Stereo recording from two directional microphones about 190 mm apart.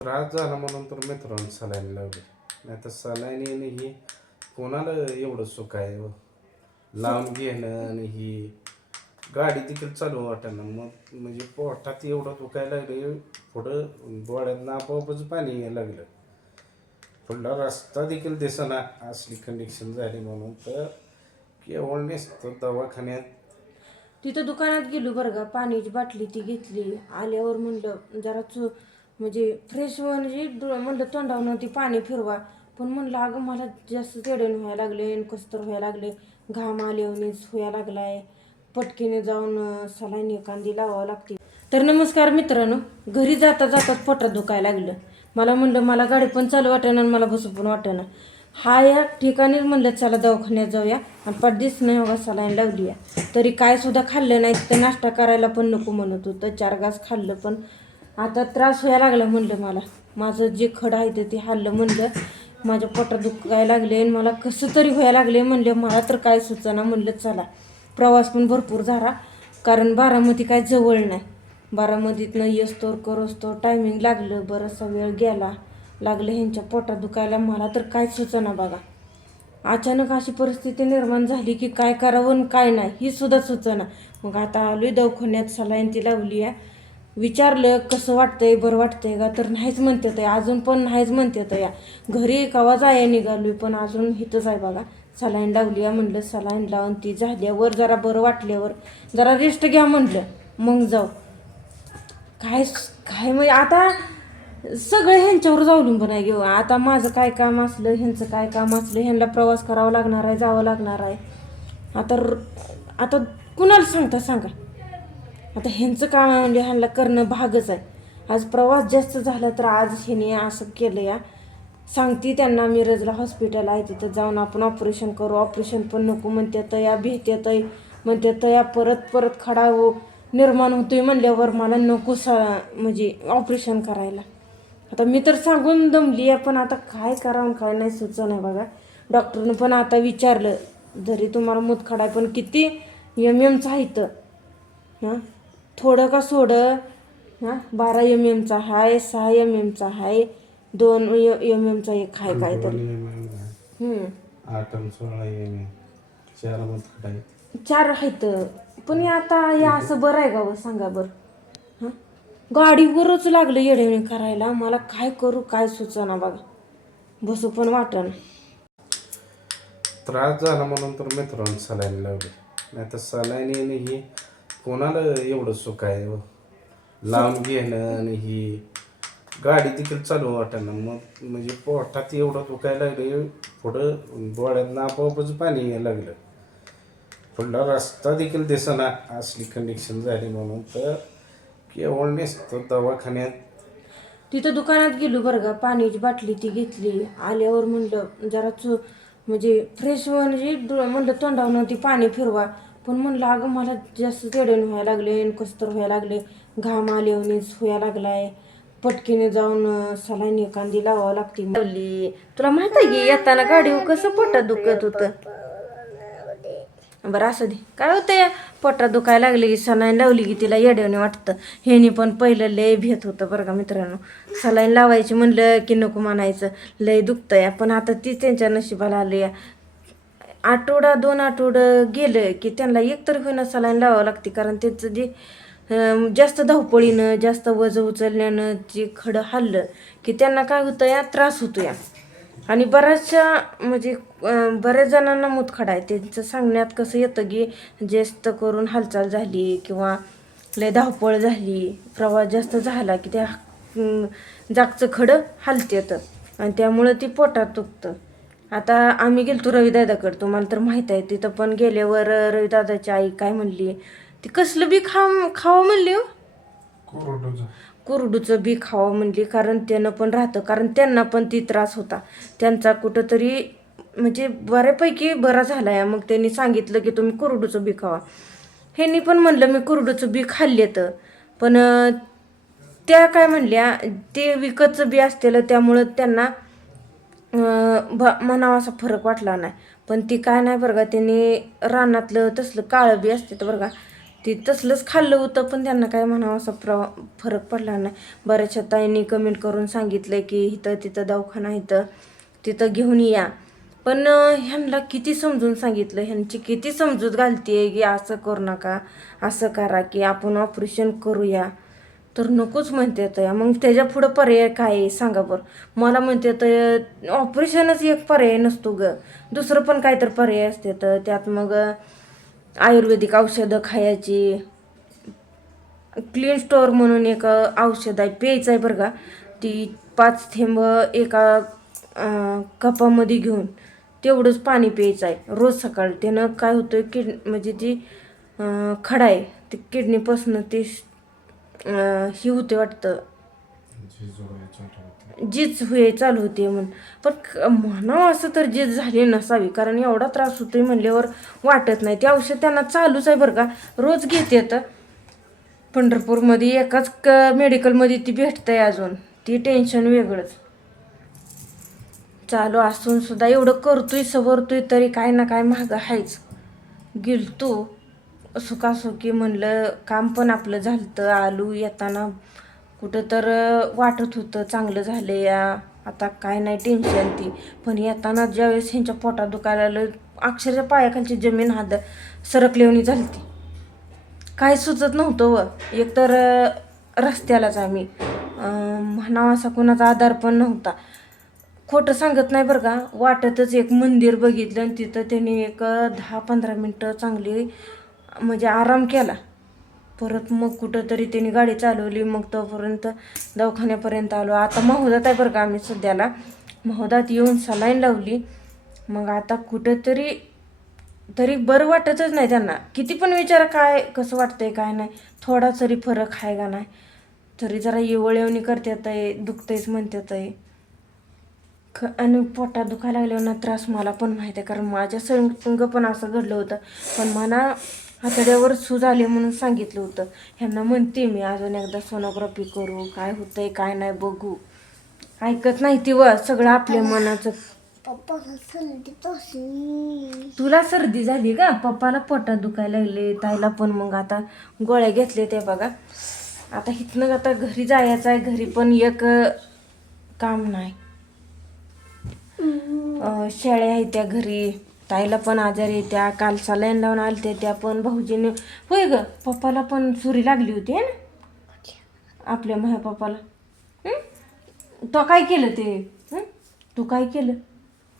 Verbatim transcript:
त्रास झाला म्हणून तर मित्रांनो सलाईन लावली, नाही तर सलाईन येणे ही कोणाला एवढं सुख आहे व लावून घेणं आणि ही गाडी देखील चालू वाटायला मग म्हणजे पोटात एवढं दुखायला लागलं, पुढं डोळ्यात आपोआपच पाणी यायला लागलं, पुढला रस्ता देखील दिसेना असली कंडिशन झाली. म्हणून तर केवळ नसतं दवाखान्यात तिथं दुकानात गेलो बरं का, पाण्याची बाटली ती घेतली, आल्यावर म्हणलं जरा चु म्हणजे फ्रेश म्हणजे म्हणलं तोंडावनं ती पाणी फिरवा, पण म्हणलं अगं मला जास्त तेडण व्हायला लागले, कसं तर व्हायला लागले, घाम आल्यावनीच व्हायला लागलाय, पटकीने जाऊन सलाईन एखादी लावावं लागते. तर नमस्कार मित्रांनो, घरी जाता जाताच पोटात दुखायला लागलं, मला म्हणलं मला गाडी पण चालू वाटेना आणि मला बसू पण वाटेना, हा या ठिकाणीच म्हणलं चला दवाखान्यात जाऊया आणि पाच दिवस नाही बघा सलाईन लावली आहे. तरी काय सुद्धा खाल्लं नाही, तर नाश्ता करायला पण नको म्हणत होतं, चार घास खाल्लं पण आता त्रास व्हायला लागला. म्हणलं मला माझं जे खड आहे ते हल्लं, म्हणलं माझ्या पोटात दुखायला लागले आणि मला कसं तरी व्हायला लागले, म्हणलं मला तर काय सुचना. म्हणलं चला, प्रवास पण भरपूर झाला कारण बारामती काय जवळ नाही, बारामतीतनं येस्तोर करोस्तोर टायमिंग लागलं, बराचसा वेळ गेला, लागलं ह्यांच्या पोटात दुखायला, मला तर काय सुचना बघा. अचानक अशी परिस्थिती निर्माण झाली की काय करावं आणि काय नाही ही सुद्धा सुचना. मग आता आलो आहे दवाखान्यात, सलाईन ती लावली आहे, विचारलं कसं वाटतंय बरं वाटतंय का, तर नाहीच म्हणतात आहे, अजून पण नाहीच म्हणतात या. घरी कवा जाया निघालो पण अजून इथंच आहे बघा, सलाईन लावली आहे. म्हणलं सलाईन लावून ती झाल्यावर जरा बरं वाटल्यावर जरा रेस्ट घ्या म्हणलं, मग जाऊ. काय काय म्हणजे आता सगळं ह्यांच्यावर अवलंबून आहे घेऊ, आता माझं काय काम असलं ह्यांचं काय काम असलं, ह्यांना प्रवास करावा लागणार आहे, जावं लागणार आहे. आता आता कुणाला सांगता सांगा, आता ह्यांचं काम आहे म्हणजे ह्यांना करणं भागच आहे. आज प्रवास जास्त झाला तर आज ह्याने असं केलं या, सांगते त्यांना मिरजला हॉस्पिटल आहे तिथं जाऊन आपण ऑपरेशन करू, ऑपरेशन पण नको म्हणतात या, भीत्यात म्हणतात या, परत परत खडा हो निर्माण होतोय म्हणल्यावर मला नको सा म्हणजे ऑपरेशन करायला. आता मी तर सांगून दमली आहे, पण आता काय करावं काय नाही सुचन आहे बघा. डॉक्टरनं पण आता विचारलं, जरी तुम्हाला मुतखडा पण किती एम एमचा आहे तर हां थोडं का सोडं हां बारा एम एमचा आहे, सहा एम एमचा आहे, दोन एम एमचा एक आहे काय तर चार आहेत. पण आता हे असं बरं आहे का सांगा बरं. हां गाडीवरच लागलं येडेवणी करायला, मला काय करू काय सुचना बघा, बसू पण वाटण. त्रास झाला म्हणून तर मित्रांनो सलाईन लावली, नाही तर सलाईन येणे ही कोणाला एवढं सुख आहे व लावून घेणं आणि ही गाडी देखील चालू वाटायला मग म्हणजे पोटात एवढं दुखायला लागलं, पुढं डोळ्यात आपोआपच पाणी यायला लागलं, पुढला रस्ता देखील दिसेना असली कंडिशन झाली. म्हणून तर केवळ नसतं दवाखान्यात तिथं दुकानात गेलो बरं का, पाण्याची बाटली ती घेतली, आल्यावर म्हणलं जरा चु म्हणजे फ्रेश म्हणजे म्हणलं तोंडावनं ती पाणी फिरवा, पण म्हणलं अगं मला जास्त तेडण व्हायला लागले, कसं तर व्हायला लागले, घाम आल्यावनीच व्हायला लागलाय, पटकीने जाऊन सलाईन एखादी लावावं लागते. लावली तुला माहित आहे की येताना गाडीवर कसं पोटात दुखत होतं. बरं असं दे, काय होतं पोटात दुखायला लागले की सलाईन लावली की तिला येड्याने वाटतं. ह्यानी पण पहिलं लय भेत होतं बरं का मित्रांनो, सलाईन लावायची म्हणलं की नको म्हणायचं, लय दुखतं या. पण आता ती त्यांच्या नशिबाला आलं या, आठवडा दोन आठवडं गेलं की त्यांना एकतरी होईना सलाईन लावावं लागते, कारण त्यांचं जे जास्त धावपळीनं जास्त वजन उचलण्यानं जे खडं हल्लं की त्यांना काय होतं या त्रास होतो या. आणि बऱ्याचशा म्हणजे बऱ्याच जणांना मुतखडा आहे, त्यांचं सांगण्यात कसं येतं की जास्त करून हालचाल झाली किंवा लय धावपळ झाली, प्रवास जास्त झाला की त्या जागचं खडं हलतेतं आणि त्यामुळं ती पोटात दुखतं. आता आम्ही गेलतो रविदादाकडं, तुम्हाला तर माहीत आहे. तिथं पण गेल्यावर रविदादाची आई काय म्हणली, ती कसलं बी खा खावं म्हणली हो, कुरडूचं बी खावं म्हणली, कारण त्यानं पण राहतं, कारण त्यांना पण ती त्रास होता. त्यांचा कुठंतरी म्हणजे बऱ्यापैकी बरा झाला आहे. मग त्यांनी सांगितलं की तुम्ही कुरडूचं बी खावा. ह्यांनी पण म्हणलं मी कुरडूचं बी खाल्लेतं, पण त्या काय म्हणल्या ते विकतचं बी असतेलं त्यामुळं त्यांना ब म्हणावा असा फरक वाटला नाही. पण ती काय नाही बरं का, त्यांनी रानातलं तसलं काळं बी असते तर बरं का, ती तसलंच खाल्लं होतं, पण त्यांना काय म्हणावं असा प्र फरक पडला नाही. बऱ्याचशा ताईंनी कमेंट करून सांगितलं की इथं तिथं दवाखाना इथं तिथं घेऊन या. पण ह्यांना किती समजून सांगितलं, ह्यांची किती समजूत घालते की असं करू नका, असं करा की आपण ऑपरेशन करूया, तर नकोच म्हणतात या. मग त्याच्या पुढं पर्याय काय आहे सांगा बरं. मला म्हणतात ऑपरेशनच एक पर्याय नसतो ग, दुसरं पण काय तर पर्याय असते. तर त्यात मग आयुर्वेदिक औषधं खायची. क्लीन स्टोअर म्हणून एक औषध आहे, प्यायचं आहे बरं का. ती पाच थेंब एका कपामध्ये घेऊन तेवढंच पाणी प्यायचं आहे रोज सकाळी. त्यानं काय होतं किड म्हणजे जी खडा आहे ती किडनीपासून ते ही होते वाटतं, जीज होय चालू होते म्हणून. पण म्हणावं असं तर जीज झाली नसावी, कारण एवढा त्रास होतोय म्हणल्यावर वाटत नाही. ते औषध त्यांना चालूच आहे बरं का, रोज घेते. तर पंढरपूरमध्ये एकाच क मेडिकलमध्ये ती भेटतंय अजून, ती टेन्शन वेगळंच चालू असून सुद्धा एवढं करतोय सवरतोय तरी काय ना काय महाग आहेच. गेलतो सुखासुखी म्हणलं, काम पण आपलं झालं. आलू येताना कुठं तर वाटत होतं चांगलं झालं या, आता काय नाही टेन्शन ती. पण येताना ज्यावेळेस ह्यांच्या पोटात दुखायला आलं, अक्षरशः पायाखालची जमीन हात सरकलेवणी झाली ती, काय सुचत नव्हतं. व एकतर रस्त्यालाच आम्ही म्हणावं असा कोणाचा आधार पण नव्हता. खोटं सांगत नाही बरं का, वाटतच एक मंदिर बघितलं आणि तिथं त्यांनी एक दहा पंधरा मिनटं चांगली म्हणजे आराम केला. परत मग कुठंतरी त्यांनी गाडी चालवली, मग तोपर्यंत दवाखान्यापर्यंत आलो. आता महोदात आहे बरं का आम्ही सध्याला, महोदात येऊन सलाईन लावली. मग आता कुठंतरी तरी बरं वाटतच नाही त्यांना. किती पण विचार काय कसं वाटतंय काय नाही, थोडा तरी फरक आहे का नाही, तरी जरा येवळेवणी करतात आहे, दुखतंयच म्हणतात आहे. ख आणि पोटात दुखायला लागल्यावर ना त्रास मला पण माहीत आहे, कारण माझ्या संग पण असं घडलं होतं. पण मला आतड्यावर सूज आले म्हणून सांगितलं होतं. ह्यांना म्हणते मी अजून एकदा सोनोग्राफी करू, काय होतंय काय नाही बघू. ऐकत नाही ती व सगळं आपल्या मनाचं. तुला सर्दी झाली का, पप्पाला पोटात दुखायला लागले, ताईला पण. मग आता गोळ्या घेतल्या त्या बघा. आता इथनं आता घरी जायचं आहे, घरी पण एक काम नाही. शेळ्या आहेत त्या घरी, ताईला पण आजार आहे, त्या काल सलाईन लावून आलत्या त्या पण. भाऊजीने होय ग, पप्पाला पण सुरी लागली होती आहे ना आपल्या माझ्या पप्पाला. तो काय केलं ते, तू काय केलं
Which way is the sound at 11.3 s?
15° right (ahead or behind).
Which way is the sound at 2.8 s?
15° right (ahead or behind).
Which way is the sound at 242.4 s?
10° right (ahead or behind).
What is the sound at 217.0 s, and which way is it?
A woman's voice, 5° right (ahead or behind).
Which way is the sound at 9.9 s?
20° right (ahead or behind).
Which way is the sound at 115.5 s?
30° left (ahead or behind).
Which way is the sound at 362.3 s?
Centre (ahead or behind).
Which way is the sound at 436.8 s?
35° left (ahead or behind).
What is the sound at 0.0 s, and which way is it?
Speech, 10° right (ahead or behind).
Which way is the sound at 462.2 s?
5° left (ahead or behind).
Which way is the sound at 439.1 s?
15° left (ahead or behind).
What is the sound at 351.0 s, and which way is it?
Speech, 10° right (ahead or behind).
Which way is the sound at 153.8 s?
15° left (ahead or behind).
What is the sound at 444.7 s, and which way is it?
Speech, 10° right (ahead or behind).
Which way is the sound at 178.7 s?
10° right (ahead or behind).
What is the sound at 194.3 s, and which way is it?
A woman's voice, 25° left (ahead or behind).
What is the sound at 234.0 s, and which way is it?
Speech, 5° right (ahead or behind).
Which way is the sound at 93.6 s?
25° left (ahead or behind).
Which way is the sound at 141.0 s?
30° left (ahead or behind).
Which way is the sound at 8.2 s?
15° right (ahead or behind).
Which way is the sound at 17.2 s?
15° right (ahead or behind).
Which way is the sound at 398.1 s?
Centre (ahead or behind).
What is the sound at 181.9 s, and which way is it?
Speech, 15° right (ahead or behind).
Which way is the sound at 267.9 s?
5° right (ahead or behind).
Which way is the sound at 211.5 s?
Centre (ahead or behind).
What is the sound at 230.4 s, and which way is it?
Speech, 5° right (ahead or behind).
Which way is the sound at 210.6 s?
30° left (ahead or behind).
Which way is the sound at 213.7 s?
10° left (ahead or behind).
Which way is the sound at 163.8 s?
30° left (ahead or behind).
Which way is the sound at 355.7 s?
Centre (ahead or behind).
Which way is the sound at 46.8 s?
30° left (ahead or behind).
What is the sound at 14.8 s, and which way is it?
Speech, 10° right (ahead or behind).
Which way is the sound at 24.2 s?
25° left (ahead or behind).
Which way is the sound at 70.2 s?
30° left (ahead or behind).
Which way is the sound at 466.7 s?
5° right (ahead or behind).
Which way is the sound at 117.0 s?
30° left (ahead or behind).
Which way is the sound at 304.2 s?
Centre (ahead or behind).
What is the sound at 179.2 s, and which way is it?
Speech, 15° right (ahead or behind).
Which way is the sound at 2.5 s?
10° right (ahead or behind).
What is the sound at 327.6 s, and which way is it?
A woman's voice, centre (ahead or behind).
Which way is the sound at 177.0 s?
15° right (ahead or behind).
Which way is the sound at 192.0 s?
15° right (ahead or behind).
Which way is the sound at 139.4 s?
25° left (ahead or behind).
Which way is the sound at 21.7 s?
15° right (ahead or behind).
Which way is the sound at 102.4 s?
25° left (ahead or behind).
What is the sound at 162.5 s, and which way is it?
A woman's voice, 25° left (ahead or behind).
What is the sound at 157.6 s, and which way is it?
A woman's voice, 20° left (ahead or behind).